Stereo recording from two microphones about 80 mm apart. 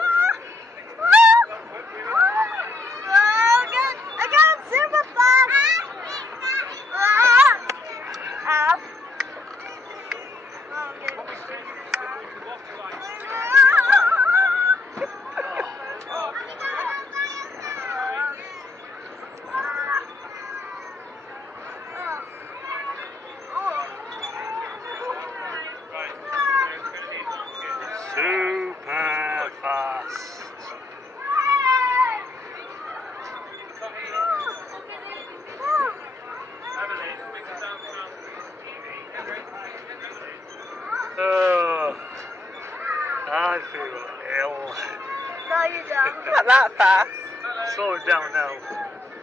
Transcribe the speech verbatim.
Super fast. Oh, I feel ill. No, you don't. Not that fast. Slow it down now.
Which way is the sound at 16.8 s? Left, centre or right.
Right.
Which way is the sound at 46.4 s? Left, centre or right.
Centre.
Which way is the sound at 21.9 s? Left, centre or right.
Right.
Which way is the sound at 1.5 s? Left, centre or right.
Right.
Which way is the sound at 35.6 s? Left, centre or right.
Right.